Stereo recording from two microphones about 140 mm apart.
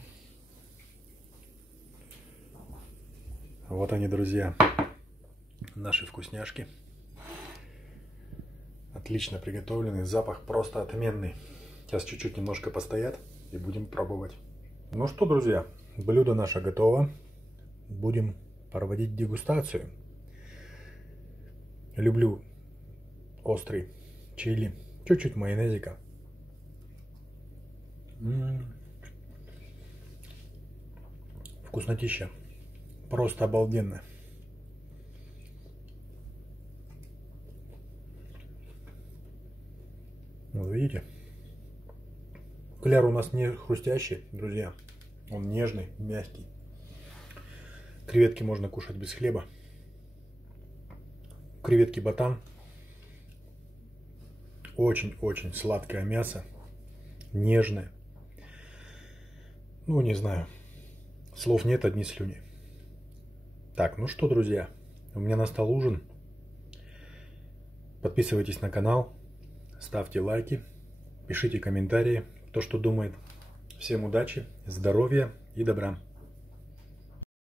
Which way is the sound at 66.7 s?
5° right (ahead or behind).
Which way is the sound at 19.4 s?
10° right (ahead or behind).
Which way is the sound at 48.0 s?
5° right (ahead or behind).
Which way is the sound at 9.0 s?
Centre (ahead or behind).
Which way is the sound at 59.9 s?
Centre (ahead or behind).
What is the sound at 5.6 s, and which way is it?
Speech, 5° right (ahead or behind).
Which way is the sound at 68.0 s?
5° right (ahead or behind).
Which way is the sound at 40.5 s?
10° right (ahead or behind).